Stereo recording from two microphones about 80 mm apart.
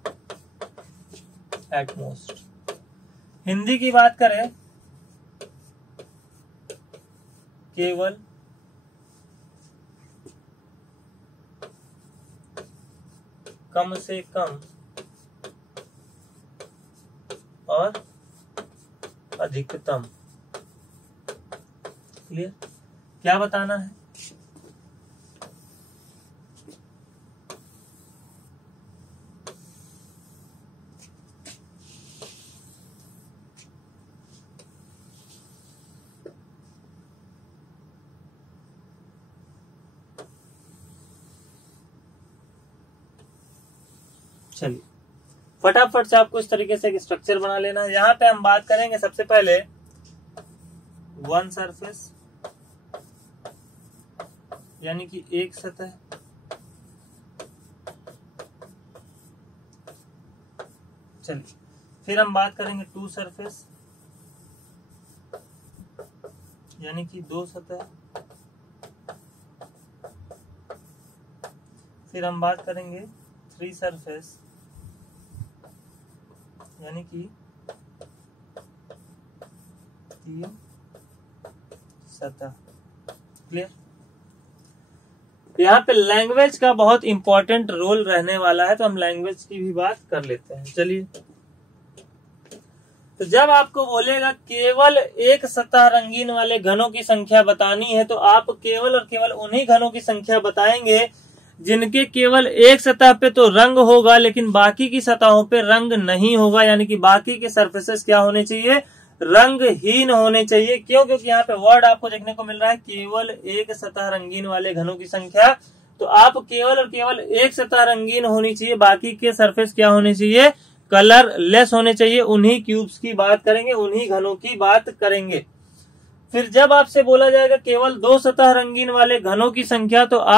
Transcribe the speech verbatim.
At most. Hindi की बात करें केवल कम से कम और अधिकतम। क्लियर? क्या बताना है? चलिए फटाफट से आपको इस तरीके से एक स्ट्रक्चर बना लेना है। यहां पे हम बात करेंगे सबसे पहले वन सरफेस, यानी कि एक सतह, चलिए फिर हम बात करेंगे टू सरफेस, यानी कि दो सतह, फिर हम बात करेंगे थ्री सरफेस, यानी कि तीन सतह। क्लियर? यहाँ पे लैंग्वेज का बहुत इंपॉर्टेंट रोल रहने वाला है, तो हम लैंग्वेज की भी बात कर लेते हैं। चलिए, तो जब आपको बोलेगा केवल एक सतह रंगीन वाले घनों की संख्या बतानी है, तो आप केवल और केवल उन्हीं घनों की संख्या बताएंगे जिनके केवल एक सतह पे तो रंग होगा लेकिन बाकी की सतहों पे रंग नहीं होगा, यानी कि बाकी के सरफेसेस क्या होने चाहिए? रंगहीन होने चाहिए। क्यों? क्योंकि यहाँ पे वर्ड आपको देखने को मिल रहा है केवल एक सतह रंगीन वाले घनों की संख्या, तो आप केवल और केवल एक सतह रंगीन होनी चाहिए, बाकी के सरफेस क्या होने चाहिए? कलरलेस होने चाहिए। उन्हीं क्यूब्स की बात करेंगे, उन्हीं घनों की बात करेंगे। फिर जब आपसे बोला जाएगा केवल दो सतह रंगीन वाले घनों की संख्या, तो आप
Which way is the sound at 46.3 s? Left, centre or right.
Left.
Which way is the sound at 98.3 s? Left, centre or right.
Left.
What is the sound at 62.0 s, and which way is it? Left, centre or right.
Speech, left.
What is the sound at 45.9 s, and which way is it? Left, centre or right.
Speech, left.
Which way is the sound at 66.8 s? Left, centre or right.
Left.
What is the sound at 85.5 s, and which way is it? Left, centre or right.
Speech, left.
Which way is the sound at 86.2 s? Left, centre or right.
Centre.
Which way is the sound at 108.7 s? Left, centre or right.
Left.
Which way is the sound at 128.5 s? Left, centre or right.
Left.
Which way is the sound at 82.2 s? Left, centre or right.
Left.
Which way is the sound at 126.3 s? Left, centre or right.
Left.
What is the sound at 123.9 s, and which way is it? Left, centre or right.
Speech, left.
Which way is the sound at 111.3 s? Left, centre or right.
Left.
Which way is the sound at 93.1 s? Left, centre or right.
Left.